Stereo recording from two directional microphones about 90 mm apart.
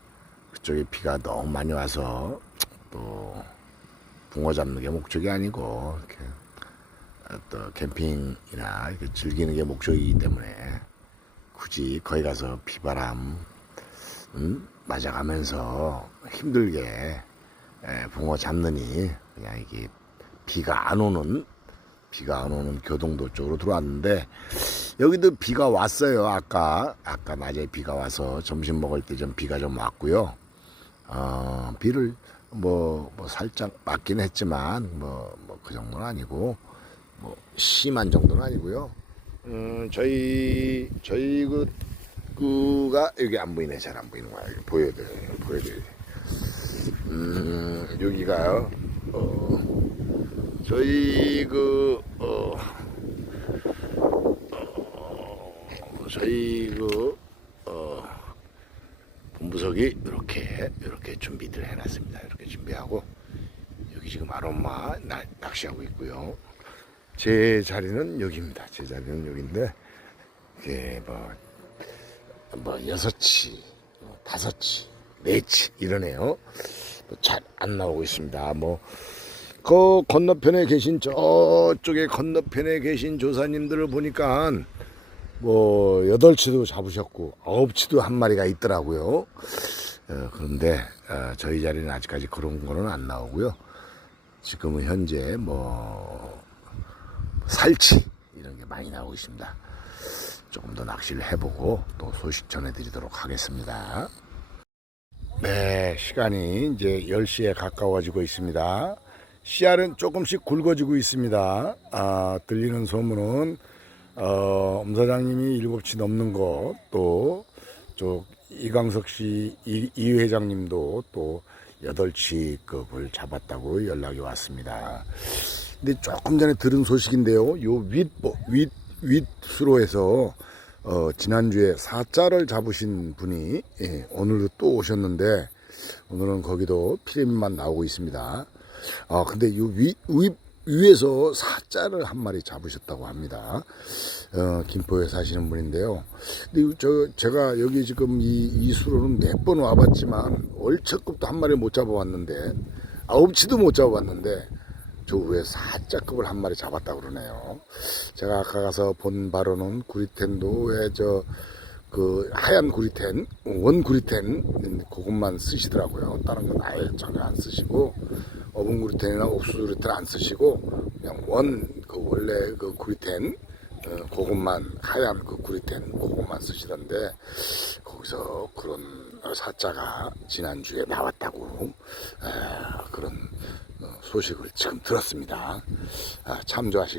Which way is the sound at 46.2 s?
50° left (ahead or behind).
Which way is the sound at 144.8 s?
65° left (ahead or behind).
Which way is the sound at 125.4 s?
35° left (ahead or behind).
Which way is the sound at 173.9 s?
90° left.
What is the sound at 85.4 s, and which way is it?
Speech, 70° left (ahead or behind).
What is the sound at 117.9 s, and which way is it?
Speech, 25° left (ahead or behind).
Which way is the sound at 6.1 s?
30° left (ahead or behind).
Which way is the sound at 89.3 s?
40° left (ahead or behind).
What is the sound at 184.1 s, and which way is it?
Speech, 80° left.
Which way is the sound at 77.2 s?
80° left.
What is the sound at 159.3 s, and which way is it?
Speech, 55° left (ahead or behind).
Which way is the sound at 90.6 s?
25° left (ahead or behind).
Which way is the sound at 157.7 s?
55° left (ahead or behind).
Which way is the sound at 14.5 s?
40° left (ahead or behind).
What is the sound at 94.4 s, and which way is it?
Speech, 60° left (ahead or behind).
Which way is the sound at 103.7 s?
20° left (ahead or behind).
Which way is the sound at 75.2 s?
45° left (ahead or behind).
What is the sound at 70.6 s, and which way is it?
Speech, 30° left (ahead or behind).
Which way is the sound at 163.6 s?
70° left (ahead or behind).